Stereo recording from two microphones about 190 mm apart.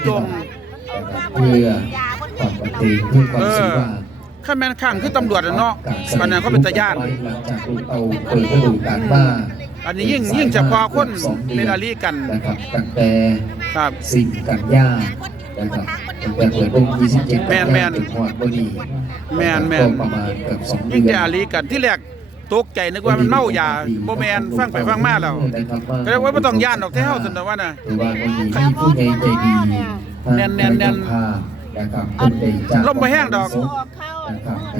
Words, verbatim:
จงเพื่อความปลอดภัยเพื่อความสะดวกข้าแม่นข้างคือตำรวจเนาะปัญหาเขาเป็นตาญาติจากลูกเอาเปิดกระดูกการบ้าอันนี้ยิ่งยิ่งเฉพาะคนเป็นอาลีกันนะครับตั้งแต่ครับสิ่งกันยานะครับตั้งแต่เปิดวงยี่สิบเจ็ดแมนแมนหอดบดีแมนแมนประมาณเกือบสองเดือนยิ่งแต่อาลีกันที่แรกตกใจนึกว่ามันเมายาโบแมนฟังไปฟังมาแล้วก็เลยว่าไม่ต้องย่านดอกแท้ๆสนแต่ว่าน่ะผู้ใหญ่ใจดีแน่นแน่นแน่นนะครับล่มไปแห้งดอกนะครับ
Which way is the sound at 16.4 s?
25° left (ahead or behind).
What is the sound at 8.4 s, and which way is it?
Speech, 30° left (ahead or behind).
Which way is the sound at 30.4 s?
25° right (ahead or behind).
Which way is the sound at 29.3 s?
5° right (ahead or behind).